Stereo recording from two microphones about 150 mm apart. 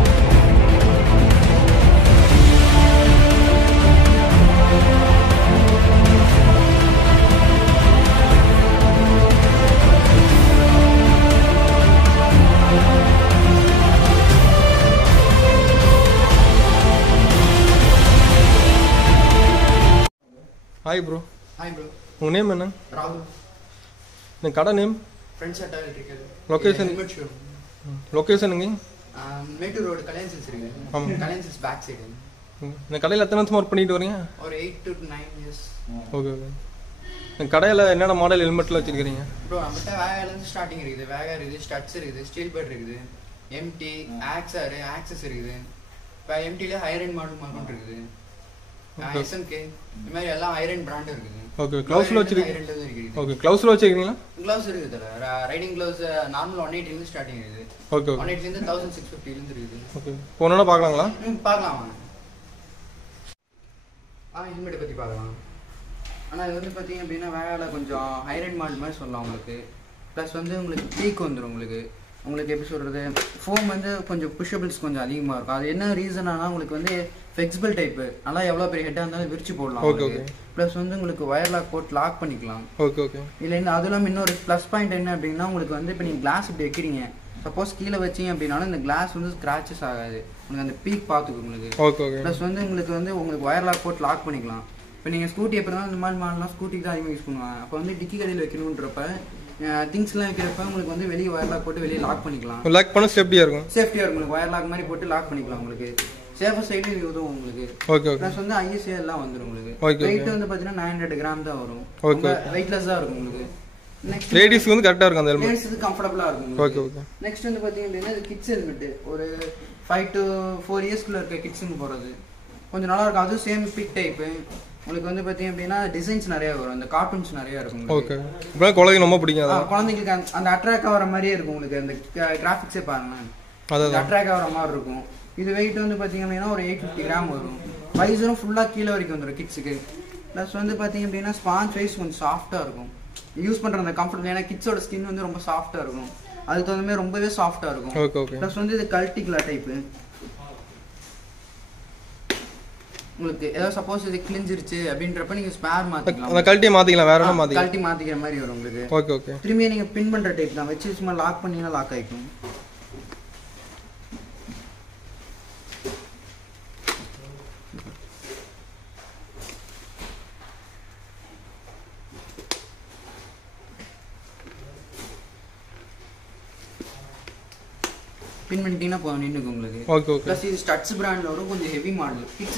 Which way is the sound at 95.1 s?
5° left (ahead or behind).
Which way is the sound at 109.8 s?
5° left (ahead or behind).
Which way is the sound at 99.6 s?
20° left (ahead or behind).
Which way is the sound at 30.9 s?
Centre (ahead or behind).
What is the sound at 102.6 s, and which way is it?
Speech, 5° left (ahead or behind).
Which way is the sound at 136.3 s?
10° left (ahead or behind).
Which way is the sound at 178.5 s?
Centre (ahead or behind).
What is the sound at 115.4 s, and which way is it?
Speech, 15° left (ahead or behind).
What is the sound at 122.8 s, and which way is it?
A man's voice, 5° left (ahead or behind).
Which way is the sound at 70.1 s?
5° right (ahead or behind).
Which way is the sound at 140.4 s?
10° right (ahead or behind).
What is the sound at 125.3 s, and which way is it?
A man's voice, 5° left (ahead or behind).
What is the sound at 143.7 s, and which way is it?
Speech, 10° right (ahead or behind).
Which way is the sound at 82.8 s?
5° left (ahead or behind).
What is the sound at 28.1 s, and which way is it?
A man's voice, centre (ahead or behind).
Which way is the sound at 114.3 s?
Centre (ahead or behind).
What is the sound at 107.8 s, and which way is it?
Speech, 5° left (ahead or behind).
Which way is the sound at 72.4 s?
5° left (ahead or behind).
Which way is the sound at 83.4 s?
15° left (ahead or behind).